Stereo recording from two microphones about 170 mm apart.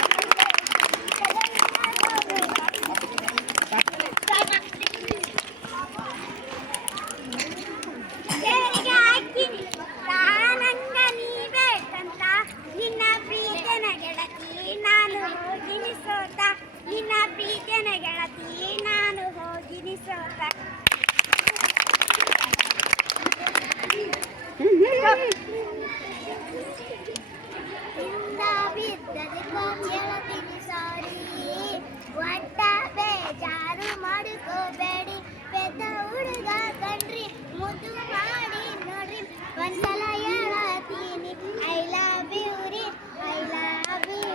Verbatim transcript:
ಬೇಜಾರು ಮಾಡ್ಕೋಬೇಡಿ, ಪೆದ್ದ ಹುಡುಗ ಕಣ್ರಿ, ಮುದ್ದು ಮಾಡಿ ನೋಡ್ರಿ, ಒಂದ್ಸಲ ಹೇಳತೀನಿ ಐ ಲವ್ ಯು ರೀ, ಐ ಲವ್ ಯು.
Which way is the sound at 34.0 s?
15° left (ahead or behind).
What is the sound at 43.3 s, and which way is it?
Child singing, 20° left (ahead or behind).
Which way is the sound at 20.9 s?
50° left (ahead or behind).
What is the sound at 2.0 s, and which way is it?
Run, 65° left (ahead or behind).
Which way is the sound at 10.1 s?
10° left (ahead or behind).